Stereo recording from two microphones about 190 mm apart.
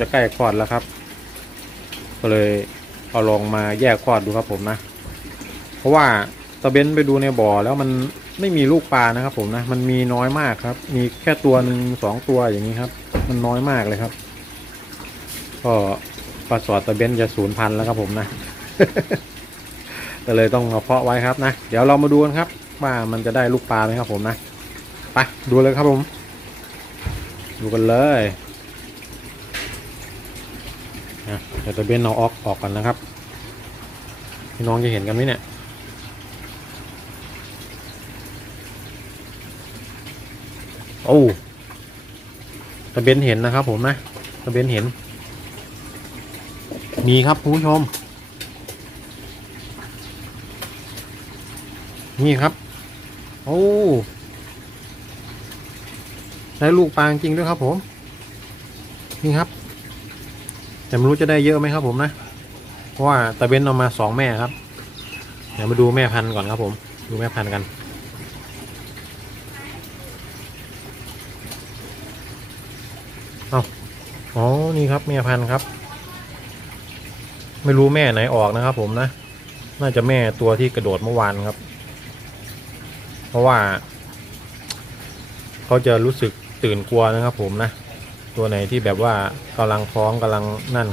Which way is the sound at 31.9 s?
5° left (ahead or behind).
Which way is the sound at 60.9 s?
Centre (ahead or behind).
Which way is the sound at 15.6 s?
5° left (ahead or behind).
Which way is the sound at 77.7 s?
Centre (ahead or behind).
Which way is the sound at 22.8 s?
5° left (ahead or behind).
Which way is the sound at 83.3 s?
Centre (ahead or behind).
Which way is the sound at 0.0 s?
5° left (ahead or behind).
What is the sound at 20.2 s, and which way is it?
Speech, 5° left (ahead or behind).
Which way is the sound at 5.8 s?
5° left (ahead or behind).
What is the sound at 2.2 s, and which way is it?
Speech, 5° left (ahead or behind).